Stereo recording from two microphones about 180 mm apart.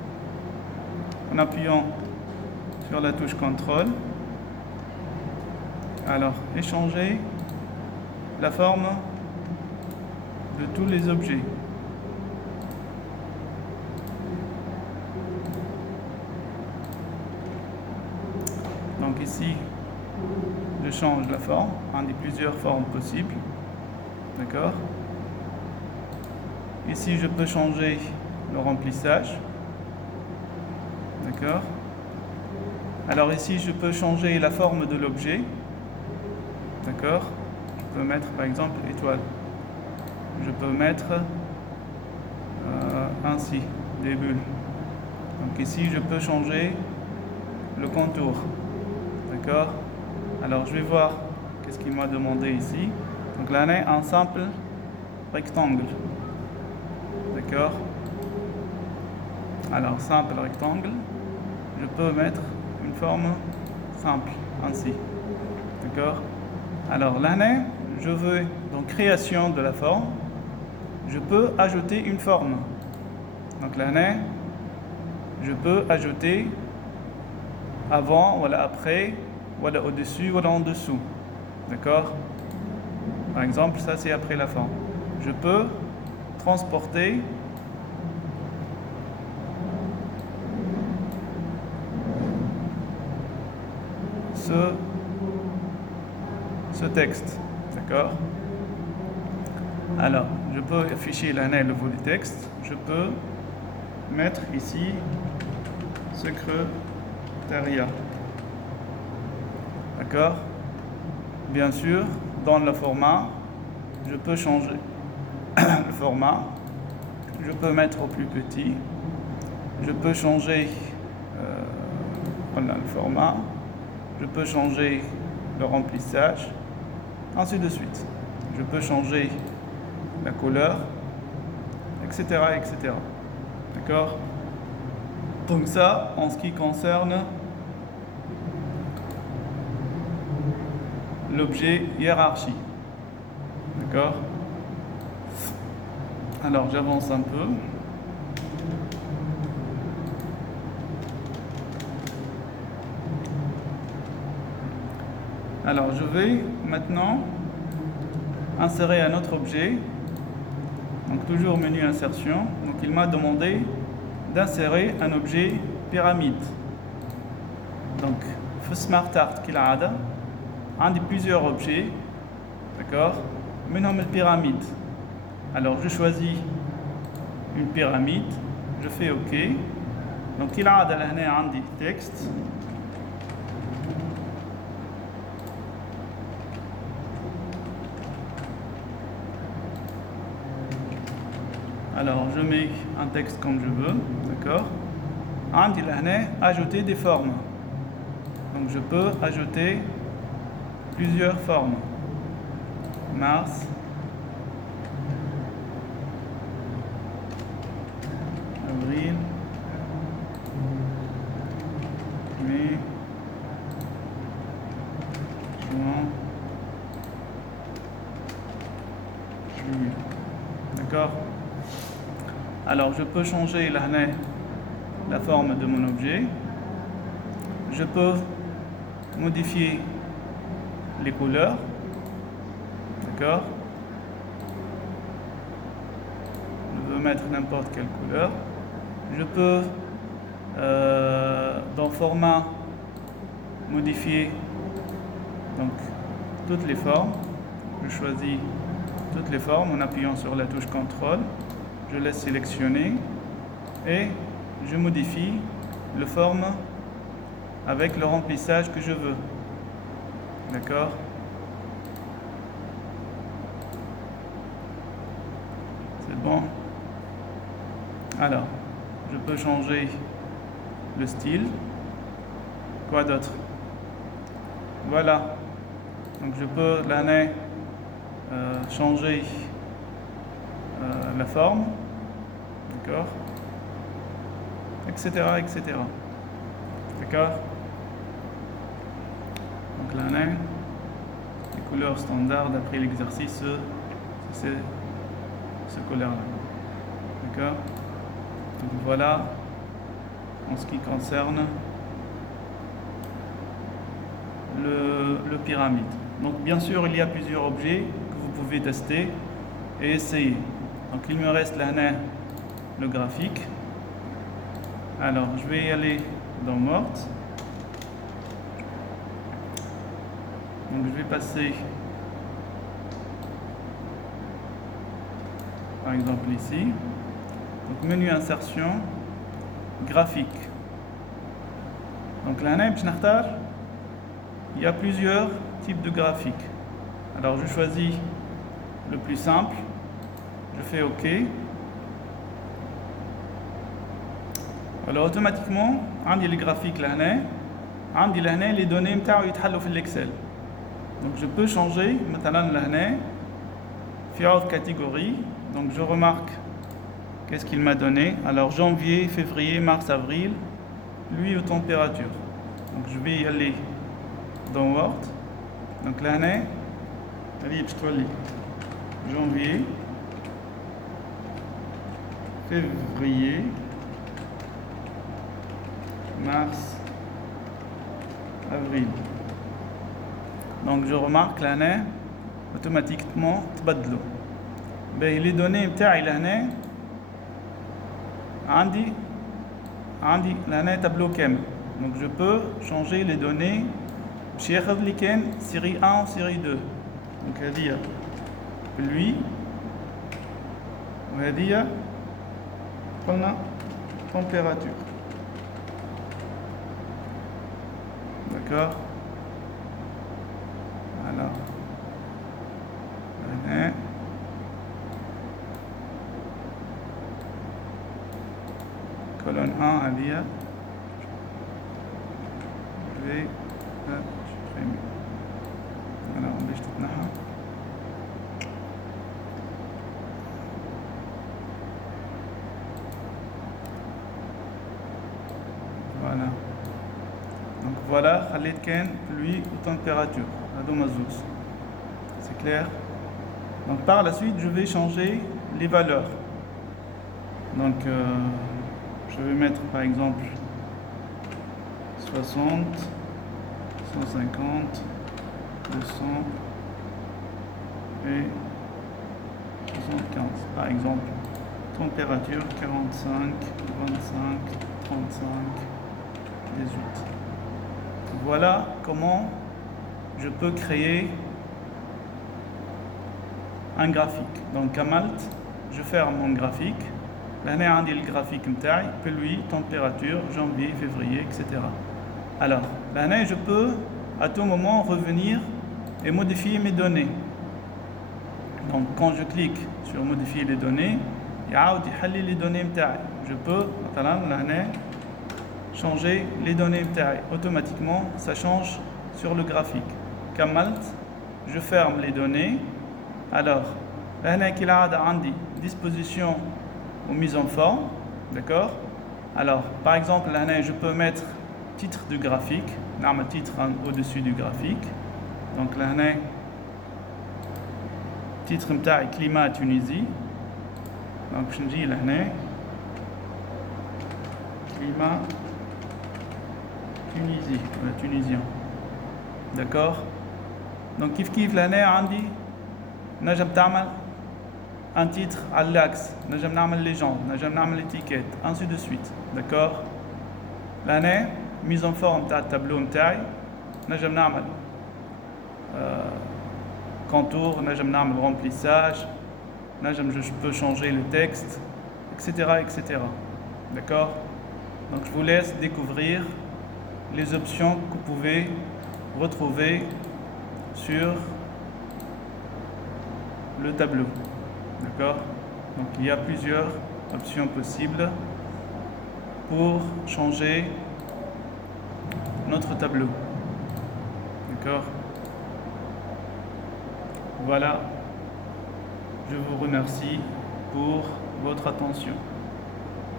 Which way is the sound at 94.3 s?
70° left (ahead or behind).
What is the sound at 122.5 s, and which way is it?
Speech, 60° left (ahead or behind).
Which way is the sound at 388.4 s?
65° left (ahead or behind).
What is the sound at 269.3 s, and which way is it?
A man's voice, 70° left (ahead or behind).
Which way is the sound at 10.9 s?
65° left (ahead or behind).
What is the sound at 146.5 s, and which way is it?
Speech, 65° left (ahead or behind).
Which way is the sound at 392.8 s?
70° left (ahead or behind).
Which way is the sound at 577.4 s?
70° left (ahead or behind).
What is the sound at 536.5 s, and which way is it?
A man's voice, 70° left (ahead or behind).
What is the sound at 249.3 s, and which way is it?
Speech, 65° left (ahead or behind).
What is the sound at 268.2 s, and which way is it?
Speech, 60° left (ahead or behind).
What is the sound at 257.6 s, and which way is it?
A man's voice, 65° left (ahead or behind).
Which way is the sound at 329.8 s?
70° left (ahead or behind).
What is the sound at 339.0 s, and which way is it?
Speech, 65° left (ahead or behind).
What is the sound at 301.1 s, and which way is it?
Speech, 65° left (ahead or behind).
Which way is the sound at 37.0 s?
65° left (ahead or behind).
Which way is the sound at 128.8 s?
70° left (ahead or behind).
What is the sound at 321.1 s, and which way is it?
A man's voice, 65° left (ahead or behind).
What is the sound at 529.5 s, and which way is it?
A man's voice, 70° left (ahead or behind).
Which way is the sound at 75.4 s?
65° left (ahead or behind).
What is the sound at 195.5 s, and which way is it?
A man's voice, 65° left (ahead or behind).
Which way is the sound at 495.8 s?
70° left (ahead or behind).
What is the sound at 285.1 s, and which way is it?
Speech, 65° left (ahead or behind).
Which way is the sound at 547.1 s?
70° left (ahead or behind).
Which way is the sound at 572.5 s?
70° left (ahead or behind).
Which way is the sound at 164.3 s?
65° left (ahead or behind).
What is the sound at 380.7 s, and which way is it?
Speech, 65° left (ahead or behind).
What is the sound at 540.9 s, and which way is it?
A man's voice, 70° left (ahead or behind).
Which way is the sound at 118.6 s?
60° left (ahead or behind).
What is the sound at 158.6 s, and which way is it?
Speech, 70° left (ahead or behind).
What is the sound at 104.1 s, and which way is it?
Speech, 60° left (ahead or behind).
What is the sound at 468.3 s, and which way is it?
A man's voice, 65° left (ahead or behind).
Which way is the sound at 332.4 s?
70° left (ahead or behind).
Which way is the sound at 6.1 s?
60° left (ahead or behind).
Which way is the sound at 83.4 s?
65° left (ahead or behind).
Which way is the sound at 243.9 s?
65° left (ahead or behind).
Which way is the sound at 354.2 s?
70° left (ahead or behind).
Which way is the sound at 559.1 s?
70° left (ahead or behind).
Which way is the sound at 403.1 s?
60° left (ahead or behind).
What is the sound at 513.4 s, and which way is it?
A man's voice, 70° left (ahead or behind).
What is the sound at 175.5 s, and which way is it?
Speech, 65° left (ahead or behind).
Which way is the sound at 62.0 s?
65° left (ahead or behind).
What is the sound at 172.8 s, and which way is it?
A man's voice, 65° left (ahead or behind).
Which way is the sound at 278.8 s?
70° left (ahead or behind).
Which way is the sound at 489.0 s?
70° left (ahead or behind).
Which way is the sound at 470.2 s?
70° left (ahead or behind).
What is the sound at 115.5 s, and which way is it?
Throat clearing, 65° left (ahead or behind).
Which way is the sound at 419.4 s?
65° left (ahead or behind).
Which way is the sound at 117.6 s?
70° left (ahead or behind).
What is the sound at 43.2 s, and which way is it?
Speech, 65° left (ahead or behind).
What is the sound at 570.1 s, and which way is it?
Speech, 70° left (ahead or behind).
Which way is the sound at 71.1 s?
65° left (ahead or behind).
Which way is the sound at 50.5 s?
65° left (ahead or behind).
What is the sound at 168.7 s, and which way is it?
Speech, 70° left (ahead or behind).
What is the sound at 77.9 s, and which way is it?
A man's voice, 65° left (ahead or behind).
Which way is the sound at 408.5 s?
70° left (ahead or behind).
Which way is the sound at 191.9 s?
65° left (ahead or behind).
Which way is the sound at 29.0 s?
60° left (ahead or behind).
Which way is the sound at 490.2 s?
70° left (ahead or behind).